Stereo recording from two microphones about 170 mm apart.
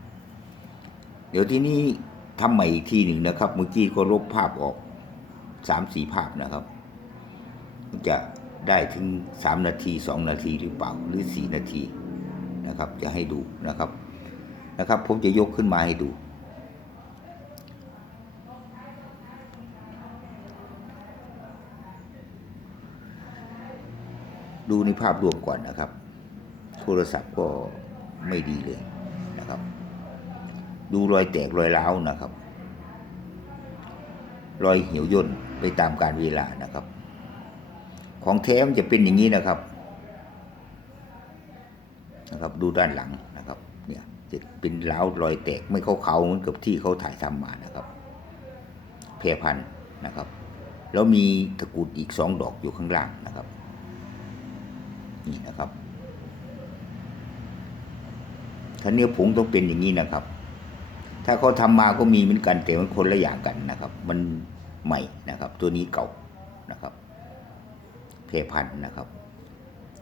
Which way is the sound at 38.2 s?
25° left (ahead or behind).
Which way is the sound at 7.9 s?
30° left (ahead or behind).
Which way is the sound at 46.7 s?
30° left (ahead or behind).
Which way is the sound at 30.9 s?
25° left (ahead or behind).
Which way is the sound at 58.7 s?
25° left (ahead or behind).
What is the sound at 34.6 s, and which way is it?
A man's voice, 25° left (ahead or behind).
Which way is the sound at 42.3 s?
30° left (ahead or behind).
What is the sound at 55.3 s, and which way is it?
A man's voice, 30° left (ahead or behind).